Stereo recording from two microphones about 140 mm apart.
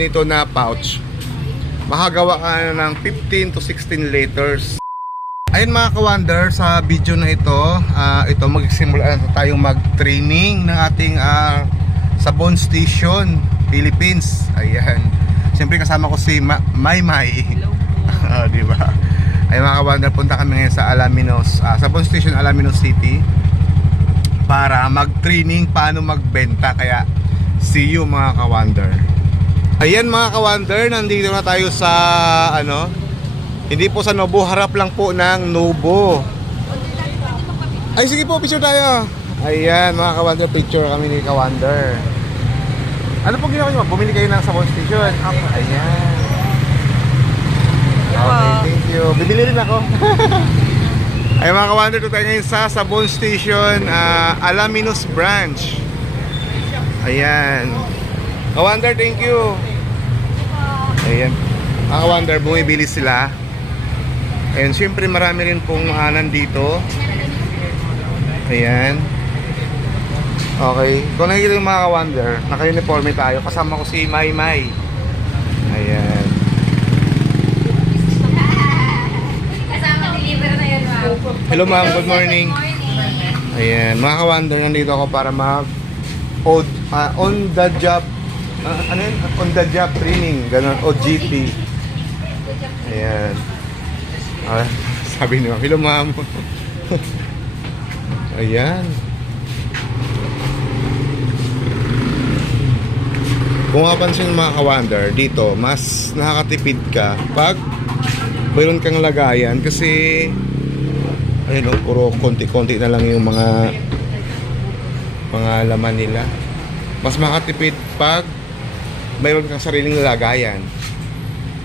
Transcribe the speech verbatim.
Ito na pouch, makagawa ka ng fifteen to sixteen liters. Ayun mga ka-wonder, sa video na ito, uh, ito magsimula na tayong mag-training ng ating uh, Sabon Station Philippines. Ayan. Siyempre kasama ko si Ma Maymay. uh, diba? Ayun mga ka-wonder, punta kami ngayon sa Alaminos, uh, Sabon Station Alaminos City para mag-training paano magbenta. Kaya see you mga ka-wonder. Ayan mga ka-wonder, nandito na tayo sa ano, hindi po sa Nobo, harap lang po ng Nobo. Ay sige po, picture tayo. Ayan mga ka-wonder, picture kami ni ka-wonder. Ano po ginawa nyo? Bumili kayo ng Sabon Station? Ayan. Okay, thank you. Bibili rin ako. Ayan mga ka-wonder, ito tayo ngayon sa Sabon Station uh, Alaminos Branch. Ayan ka-wonder, thank you. Ayan mga ka-wonder, bumibili sila. And syempre marami rin pong uh, nandito. Ayan. Okay, kung nakikita yung mga ka-wonder, naka-uniforme tayo. Kasama ko si Maymay. Ayan. Kasama deliver na yun, ma'am. Hello ma'am, good morning. Ayan, mga ka-wonder, nandito ako para mag on, uh, on the job uh, ano yun? On the job training, ganun, O G T. Ayan. Ah, sabi niyo, hello ma'am. Ayan. Kung mapansin mga ka-wonder, dito mas nakakatipid ka pag mayroon kang lagayan, kasi ayun, oh, puro konti-konti na lang yung mga mga laman nila. Mas makatipid pag mayroon kang sariling lagayan.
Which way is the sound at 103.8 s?
60° left (ahead or behind).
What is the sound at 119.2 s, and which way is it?
Speech, 30° left (ahead or behind).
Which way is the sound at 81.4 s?
30° left (ahead or behind).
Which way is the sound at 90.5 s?
25° left (ahead or behind).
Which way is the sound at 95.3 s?
15° left (ahead or behind).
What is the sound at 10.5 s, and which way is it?
Speech, 20° left (ahead or behind).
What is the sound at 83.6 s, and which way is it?
Speech, 25° left (ahead or behind).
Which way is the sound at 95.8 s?
30° left (ahead or behind).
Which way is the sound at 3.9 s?
10° left (ahead or behind).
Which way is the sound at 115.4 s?
40° left (ahead or behind).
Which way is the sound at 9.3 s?
35° left (ahead or behind).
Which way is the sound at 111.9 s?
55° left (ahead or behind).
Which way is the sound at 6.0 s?
25° left (ahead or behind).